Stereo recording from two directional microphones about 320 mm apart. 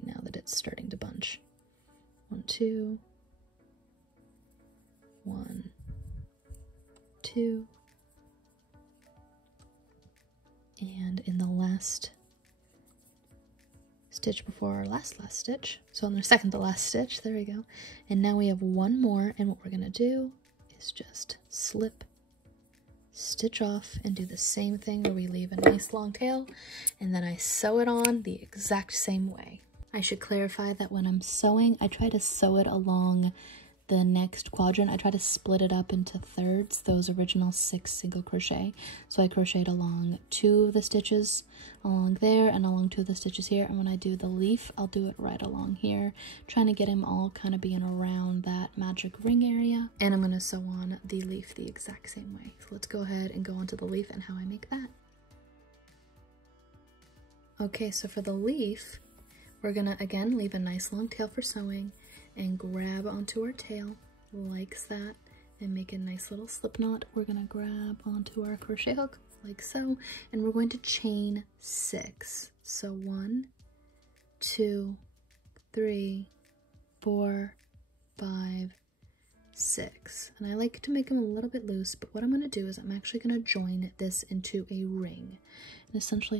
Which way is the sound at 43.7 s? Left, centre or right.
Left.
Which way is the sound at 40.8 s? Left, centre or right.
Centre.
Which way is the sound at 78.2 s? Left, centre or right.
Centre.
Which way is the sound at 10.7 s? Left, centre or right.
Centre.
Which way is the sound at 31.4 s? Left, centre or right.
Left.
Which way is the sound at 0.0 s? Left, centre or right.
Centre.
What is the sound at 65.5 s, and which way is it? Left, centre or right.
Speech, centre.